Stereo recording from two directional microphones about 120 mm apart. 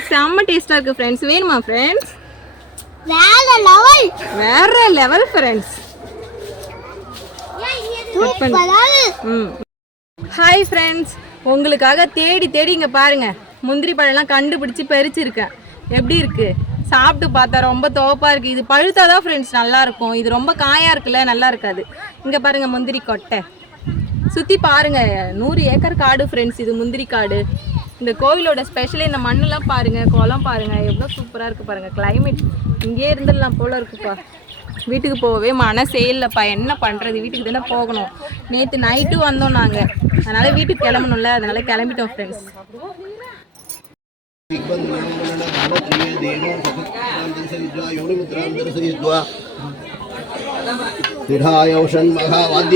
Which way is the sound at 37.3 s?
30° left (ahead or behind).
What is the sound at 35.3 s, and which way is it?
Speech, 15° right (ahead or behind).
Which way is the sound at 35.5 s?
Centre (ahead or behind).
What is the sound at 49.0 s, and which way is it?
Speech, 25° left (ahead or behind).